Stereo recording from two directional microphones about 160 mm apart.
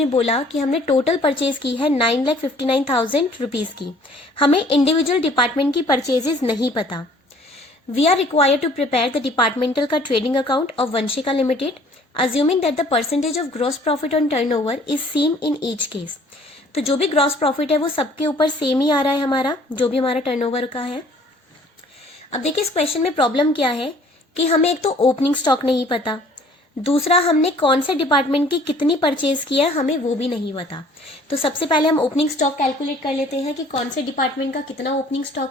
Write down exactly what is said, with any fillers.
बोला कि हमने टोटल परचेज की है nine lakh fifty nine thousand rupees की, हमें इंडिविजुअल डिपार्टमेंट की परचेजेस नहीं पता। We are required to prepare the departmental का trading account of Vanshika limited, assuming that the percentage of gross profit on turnover is same in each case. तो जो भी gross profit है वो सबके ऊपर सेम ही आ रहा है हमारा, जो भी हमारा टर्नओवर का है। अब देखिए इस क्वेश्चन में प्रॉब्लम क्या है कि हमें एक तो ओपनिंग स्टॉक नहीं पता, दूसरा हमने कौन से डिपार्टमेंट की कितनी परचेज किया है हमें वो भी नहीं पता। तो सबसे पहले हम ओपनिंग स्टॉक कैलकुलेट कर लेते हैं कि कौन से डिपार्टमेंट का कितना ओपनिंग स्टॉक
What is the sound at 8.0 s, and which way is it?
A woman's voice, 40° left (ahead or behind).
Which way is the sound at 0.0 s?
40° left (ahead or behind).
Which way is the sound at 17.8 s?
35° left (ahead or behind).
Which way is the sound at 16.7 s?
35° left (ahead or behind).